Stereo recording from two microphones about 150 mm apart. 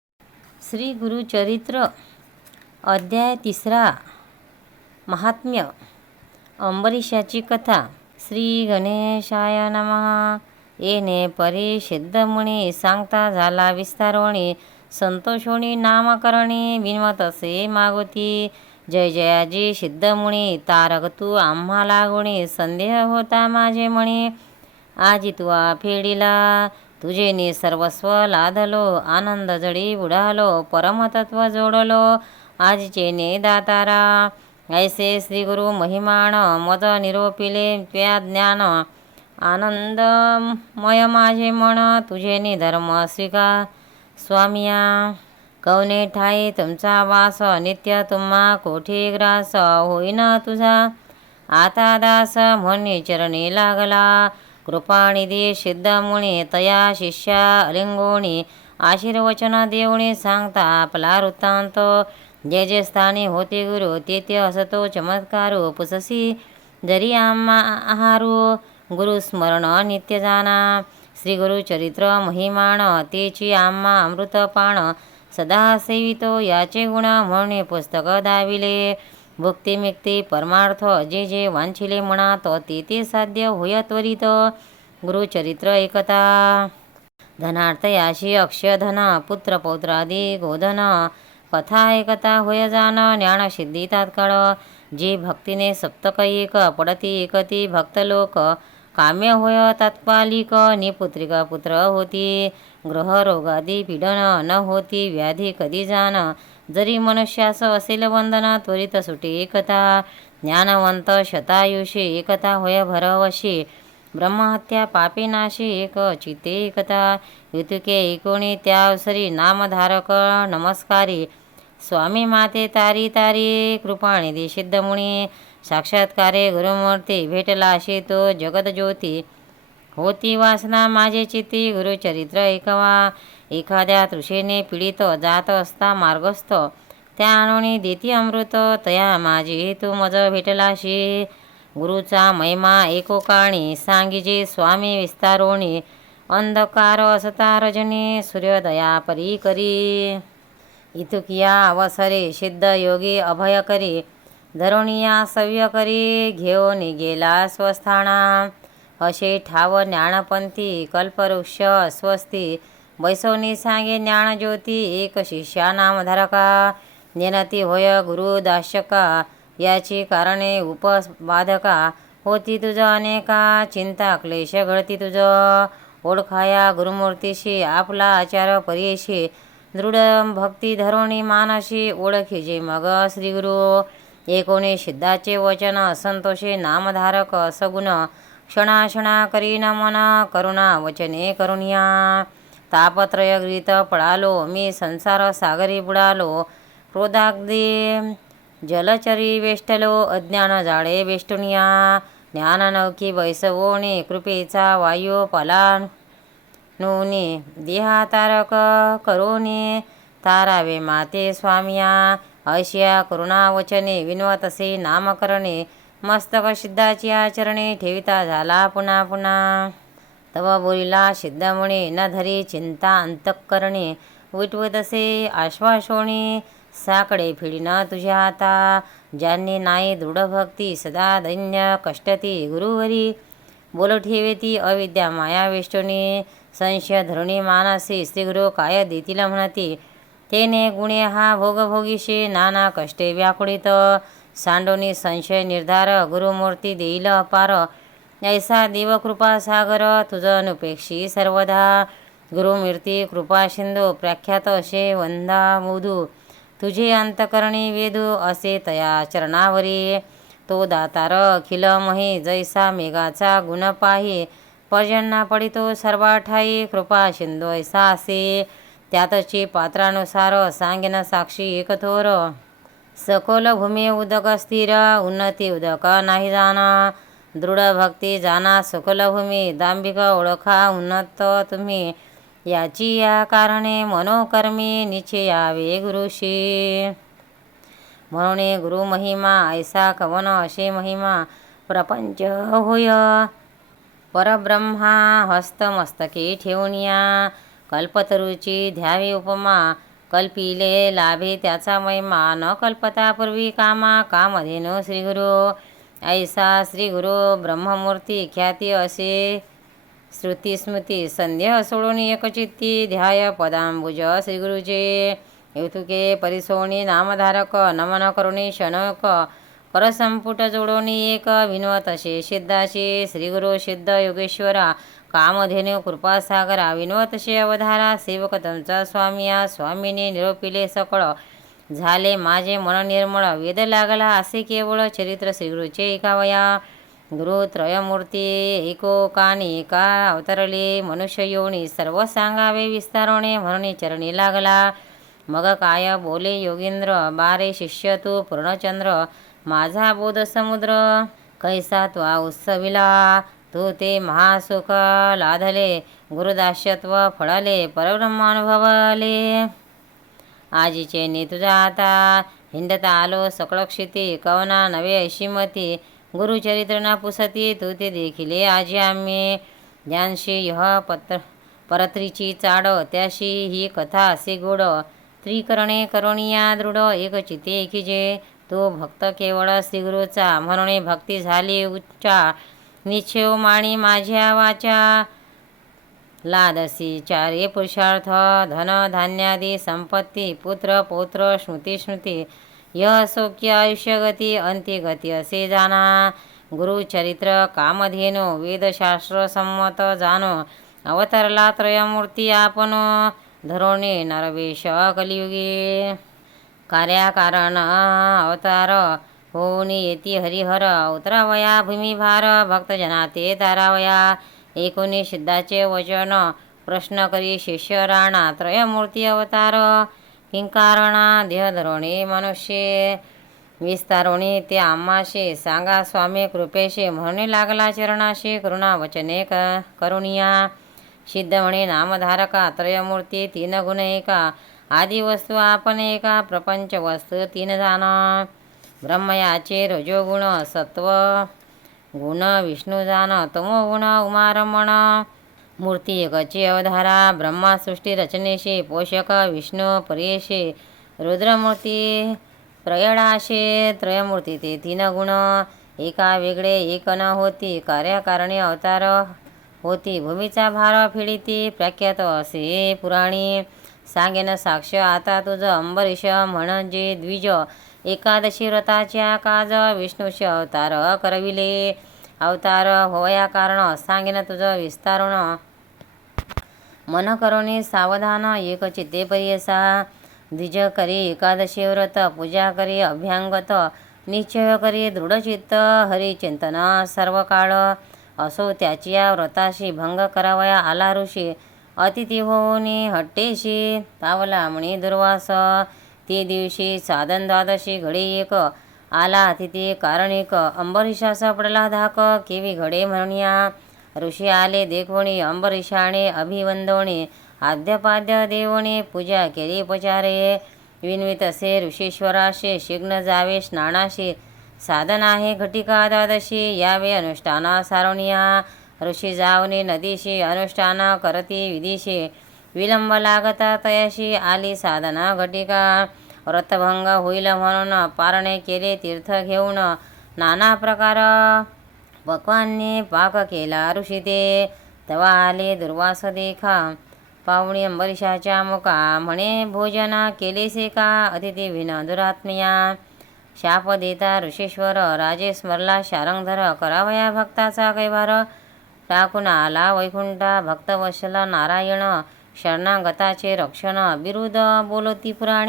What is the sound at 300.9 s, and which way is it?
A woman's voice, 25° right (ahead or behind).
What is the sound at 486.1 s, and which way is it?
Speech, 20° right (ahead or behind).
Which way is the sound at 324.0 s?
25° right (ahead or behind).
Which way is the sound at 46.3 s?
35° right (ahead or behind).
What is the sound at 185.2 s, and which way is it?
Speech, 20° right (ahead or behind).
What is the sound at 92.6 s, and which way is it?
Speech, 35° right (ahead or behind).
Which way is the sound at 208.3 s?
20° right (ahead or behind).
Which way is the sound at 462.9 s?
30° right (ahead or behind).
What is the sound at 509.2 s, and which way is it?
A woman's voice, 20° right (ahead or behind).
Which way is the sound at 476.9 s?
20° right (ahead or behind).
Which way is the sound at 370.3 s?
30° right (ahead or behind).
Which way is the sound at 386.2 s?
35° right (ahead or behind).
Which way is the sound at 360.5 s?
30° right (ahead or behind).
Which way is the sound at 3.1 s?
30° right (ahead or behind).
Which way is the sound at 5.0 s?
25° right (ahead or behind).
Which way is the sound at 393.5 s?
35° right (ahead or behind).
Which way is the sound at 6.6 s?
25° right (ahead or behind).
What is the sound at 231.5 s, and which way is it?
Speech, 20° right (ahead or behind).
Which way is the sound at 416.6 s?
35° right (ahead or behind).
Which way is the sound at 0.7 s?
20° right (ahead or behind).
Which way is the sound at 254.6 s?
20° right (ahead or behind).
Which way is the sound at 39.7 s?
20° right (ahead or behind).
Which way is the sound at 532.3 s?
15° right (ahead or behind).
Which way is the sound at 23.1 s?
35° right (ahead or behind).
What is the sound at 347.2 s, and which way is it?
Speech, 30° right (ahead or behind).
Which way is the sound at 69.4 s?
35° right (ahead or behind).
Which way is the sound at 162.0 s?
20° right (ahead or behind).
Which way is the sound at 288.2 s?
20° right (ahead or behind).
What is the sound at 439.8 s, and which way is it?
Speech, 35° right (ahead or behind).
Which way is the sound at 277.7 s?
25° right (ahead or behind).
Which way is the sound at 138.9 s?
40° right (ahead or behind).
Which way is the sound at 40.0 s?
35° right (ahead or behind).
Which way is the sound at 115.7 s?
40° right (ahead or behind).